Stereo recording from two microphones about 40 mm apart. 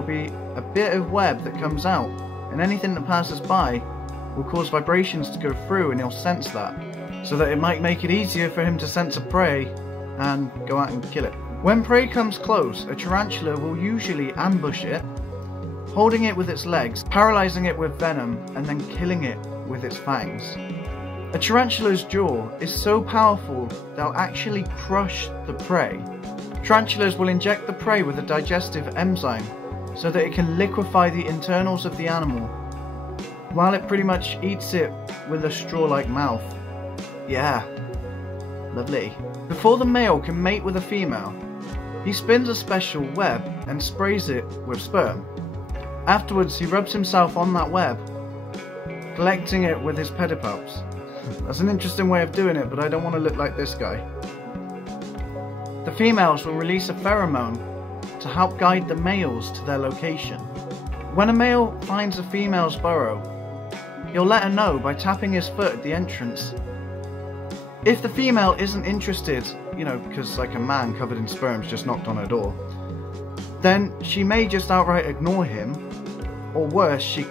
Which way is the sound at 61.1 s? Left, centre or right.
Left.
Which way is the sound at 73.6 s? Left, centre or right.
Left.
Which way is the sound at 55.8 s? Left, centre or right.
Left.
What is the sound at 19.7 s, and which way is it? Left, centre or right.
Speech, left.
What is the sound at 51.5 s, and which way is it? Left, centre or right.
Speech, left.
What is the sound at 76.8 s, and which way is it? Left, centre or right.
Speech, left.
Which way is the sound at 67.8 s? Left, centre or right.
Left.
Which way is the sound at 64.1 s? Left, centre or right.
Left.